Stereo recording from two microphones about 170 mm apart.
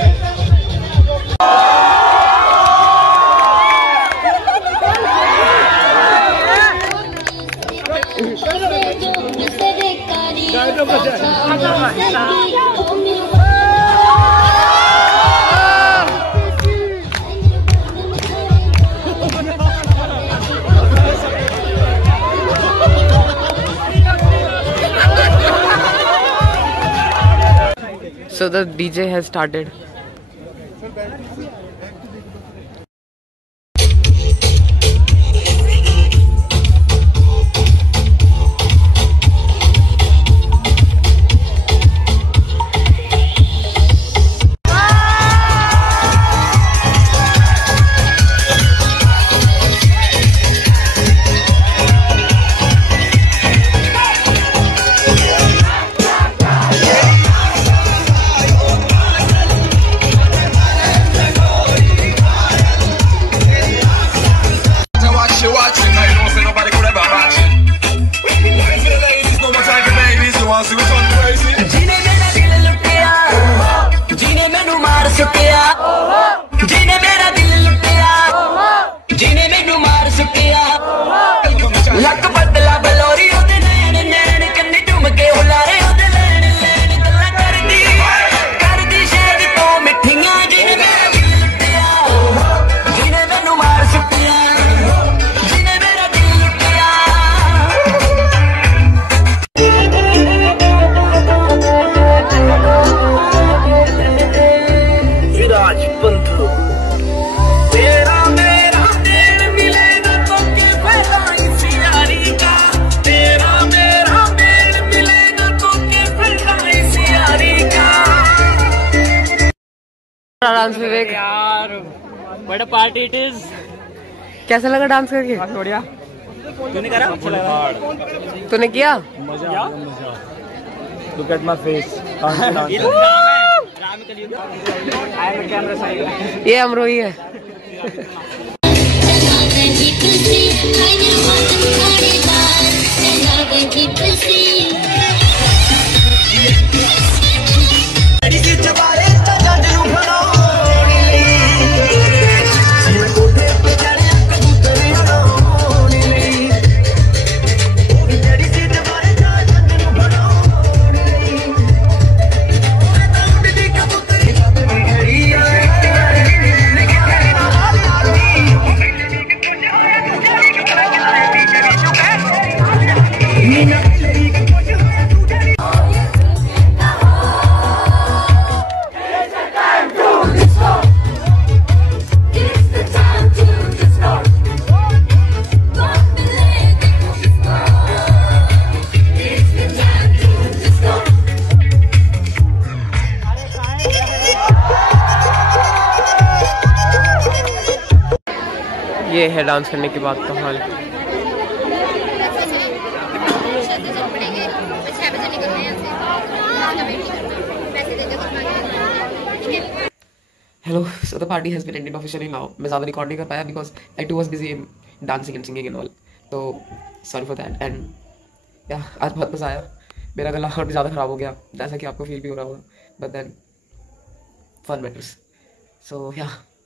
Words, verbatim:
So the D J has started. Dance विवेक यार, बड़ा party it is. कैसा लगा डांस करके? बढ़िया। तूने करा? अच्छा लगा। तूने किया? मजा मजा। Look at my face। ये अमरोही है। ये है डांस करने के बाद का हाल। Hello, so the party has been ended officially now. मैं ज़्यादा रिकॉर्ड नहीं कर पाया because I too was busy in dancing and singing and all. तो sorry for that and yeah, आज बहुत मज़ा आया। मेरा गला और भी ज़्यादा ख़राब हो गया जैसा कि आपको फील भी हो रहा होगा, but then fun matters. So yeah.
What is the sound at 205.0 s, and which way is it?
Chatter, 65° left (ahead or behind).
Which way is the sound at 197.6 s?
25° left (ahead or behind).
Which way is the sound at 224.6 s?
Centre (ahead or behind).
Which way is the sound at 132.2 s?
25° left (ahead or behind).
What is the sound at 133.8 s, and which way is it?
Speech, 80° left.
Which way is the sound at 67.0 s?
15° left (ahead or behind).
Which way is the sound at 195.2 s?
80° left.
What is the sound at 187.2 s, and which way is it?
Music, 70° right (ahead or behind).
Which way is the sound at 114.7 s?
25° right (ahead or behind).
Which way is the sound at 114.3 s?
10° right (ahead or behind).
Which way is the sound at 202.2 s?
25° left (ahead or behind).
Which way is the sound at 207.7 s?
85° left.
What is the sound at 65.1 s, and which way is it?
Music, 15° right (ahead or behind).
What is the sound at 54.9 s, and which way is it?
Music, 50° right (ahead or behind).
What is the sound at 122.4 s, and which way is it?
A man's voice, 25° left (ahead or behind).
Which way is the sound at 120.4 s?
5° left (ahead or behind).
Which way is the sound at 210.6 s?
Centre (ahead or behind).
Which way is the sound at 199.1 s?
5° left (ahead or behind).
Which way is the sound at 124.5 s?
5° left (ahead or behind).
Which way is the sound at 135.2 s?
10° left (ahead or behind).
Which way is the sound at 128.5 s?
5° left (ahead or behind).